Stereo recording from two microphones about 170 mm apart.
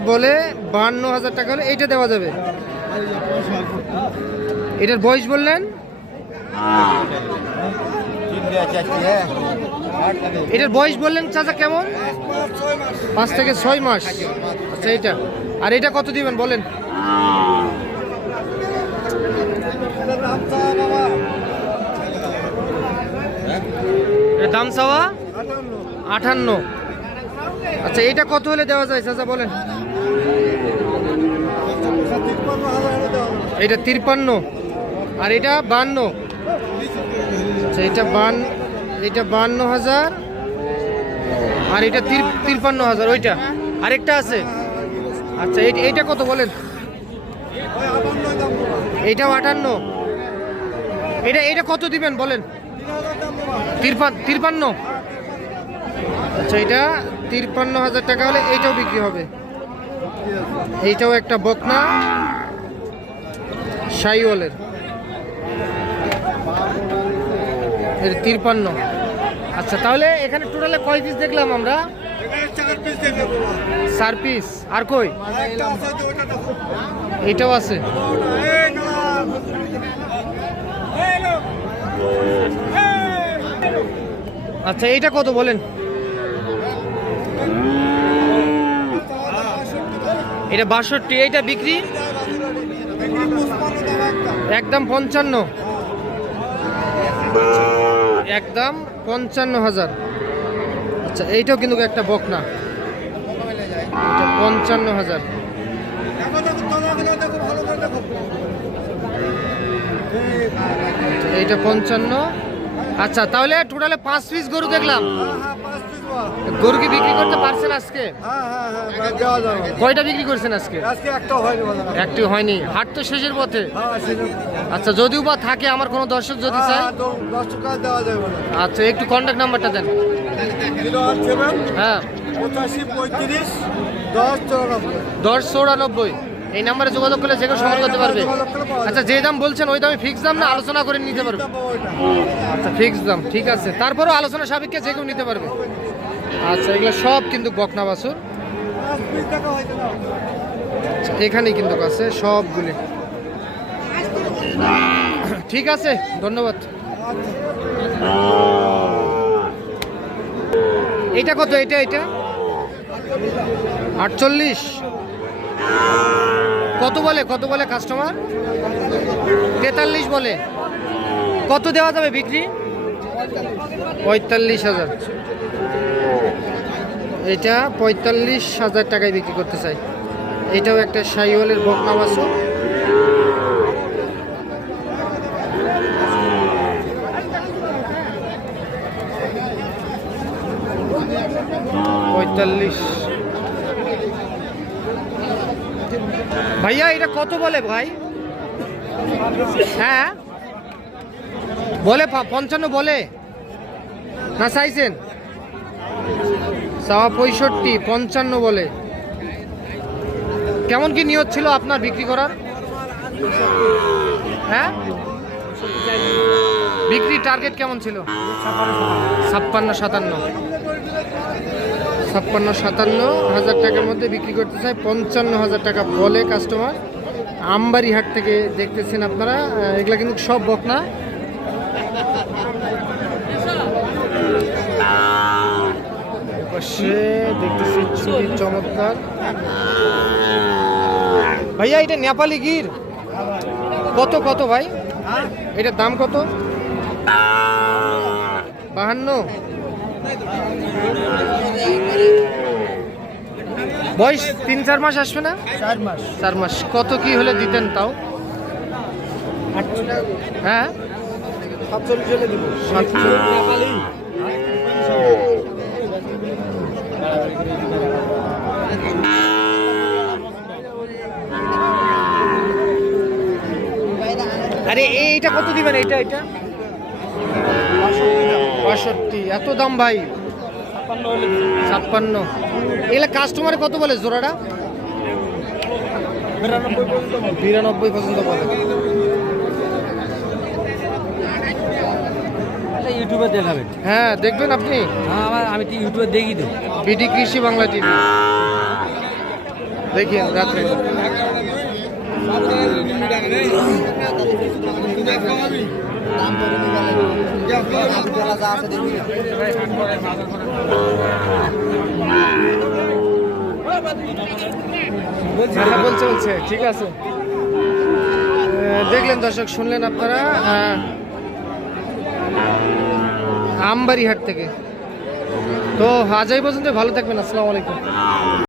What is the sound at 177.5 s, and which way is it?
Speech, 10° right (ahead or behind).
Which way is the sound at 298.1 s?
20° left (ahead or behind).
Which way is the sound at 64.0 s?
5° right (ahead or behind).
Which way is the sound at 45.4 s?
10° right (ahead or behind).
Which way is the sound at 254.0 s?
Centre (ahead or behind).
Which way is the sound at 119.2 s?
5° left (ahead or behind).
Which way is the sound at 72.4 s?
90° left.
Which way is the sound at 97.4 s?
40° right (ahead or behind).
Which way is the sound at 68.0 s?
10° right (ahead or behind).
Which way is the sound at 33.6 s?
5° right (ahead or behind).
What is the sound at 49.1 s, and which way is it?
Speech, 5° right (ahead or behind).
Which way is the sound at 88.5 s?
50° right (ahead or behind).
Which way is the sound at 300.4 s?
35° left (ahead or behind).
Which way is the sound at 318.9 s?
5° left (ahead or behind).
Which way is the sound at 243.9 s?
Centre (ahead or behind).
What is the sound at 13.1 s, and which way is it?
A man's voice, 10° right (ahead or behind).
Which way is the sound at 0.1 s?
10° right (ahead or behind).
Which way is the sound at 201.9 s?
Centre (ahead or behind).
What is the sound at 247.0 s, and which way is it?
Cattle, 30° left (ahead or behind).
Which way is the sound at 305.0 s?
90° left.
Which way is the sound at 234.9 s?
30° left (ahead or behind).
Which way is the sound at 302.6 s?
90° left.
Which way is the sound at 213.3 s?
55° left (ahead or behind).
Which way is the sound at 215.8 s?
75° left (ahead or behind).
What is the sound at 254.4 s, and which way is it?
A man's voice, 10° left (ahead or behind).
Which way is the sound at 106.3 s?
90° left.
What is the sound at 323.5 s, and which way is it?
Speech, 5° right (ahead or behind).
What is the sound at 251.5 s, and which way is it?
Speech, 60° left (ahead or behind).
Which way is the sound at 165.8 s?
10° left (ahead or behind).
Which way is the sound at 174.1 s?
Centre (ahead or behind).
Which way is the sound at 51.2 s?
5° right (ahead or behind).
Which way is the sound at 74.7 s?
10° left (ahead or behind).